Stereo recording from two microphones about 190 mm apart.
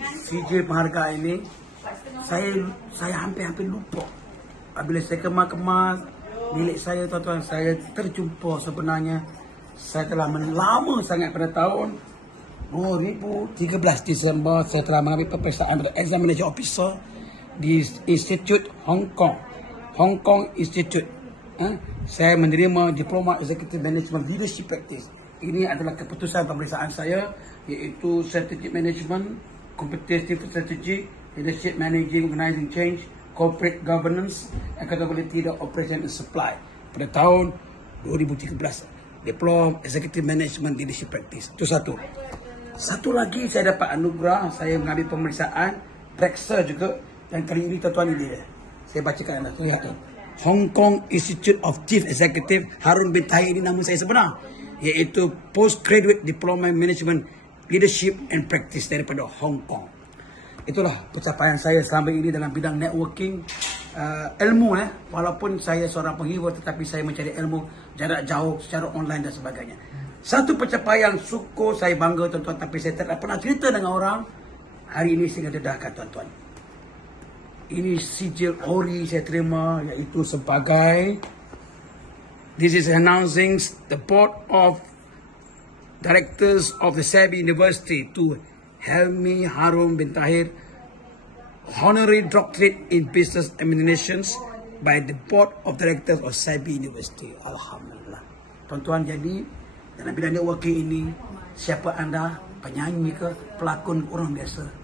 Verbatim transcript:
C J penghargaan ini, saya saya hampir-hampir lupa. Bila saya kemas-kemas bilik saya, tuan-tuan, saya terjumpa sebenarnya saya telah lama sangat pada tahun dua ribu tiga belas Disember saya telah mengambil peperiksaan pada examination officer di Institute Hong Kong, Hong Kong Institute. Ha? Saya menerima diploma Executive Management Leadership Practice. Ini adalah keputusan pemeriksaan saya, iaitu Strategic Management, Competitive Strategy, Leadership Managing Organizing Change, Corporate Governance, Accountability dan Operation and Supply pada tahun dua ribu tiga belas. Diploma Executive Management Leadership Practice. Itu satu. Satu lagi saya dapat anugerah, saya mengambil pemeriksaan Praxer juga, dan kali ini tuan-tuan ini dia. Saya bacakan anda, lihat tu. Hong Kong Institute of Chief Executive Harun bin Tahir, ini nama saya sebenar, iaitu Postgraduate Diploma Management Leadership and Practice daripada Hong Kong. Itulah pencapaian saya selama ini dalam bidang networking, uh, ilmu eh. Walaupun saya seorang penghibur, tetapi saya mencari ilmu jarak jauh secara online dan sebagainya. Satu pencapaian syukur, saya bangga tuan-tuan, tapi saya tak pernah cerita dengan orang. Hari ini saya dedahkan tuan-tuan. Ini sijil ori saya terima, iaitu sebagai, this is announcing the board of directors of the S E B I University to Helmi Harun bin Tahir Honorary Doctorate in Business Administrations by the Board of Directors of S E B I University. Alhamdulillah. Tuan-tuan, jadi dalam bidang networking ini, siapa anda, penyanyi ke, pelakon, orang biasa,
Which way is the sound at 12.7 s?
20° left (ahead or behind).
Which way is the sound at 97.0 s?
25° left (ahead or behind).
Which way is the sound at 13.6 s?
30° left (ahead or behind).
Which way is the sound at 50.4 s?
40° left (ahead or behind).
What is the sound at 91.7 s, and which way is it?
A man's voice, 55° left (ahead or behind).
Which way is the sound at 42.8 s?
15° left (ahead or behind).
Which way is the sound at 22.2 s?
35° left (ahead or behind).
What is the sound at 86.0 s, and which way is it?
A man's voice, 55° left (ahead or behind).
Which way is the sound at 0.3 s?
10° left (ahead or behind).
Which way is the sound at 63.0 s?
5° left (ahead or behind).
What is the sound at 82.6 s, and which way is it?
A man's voice, 40° left (ahead or behind).